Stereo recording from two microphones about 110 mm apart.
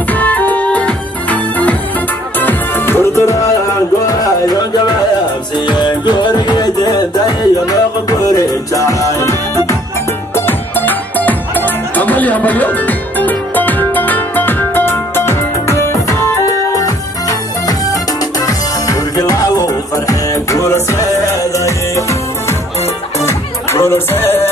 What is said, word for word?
عملي عملي فرحان كل سنة كل سنة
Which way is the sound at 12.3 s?
15° left (ahead or behind).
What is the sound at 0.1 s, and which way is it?
Music, 15° left (ahead or behind).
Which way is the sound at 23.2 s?
25° left (ahead or behind).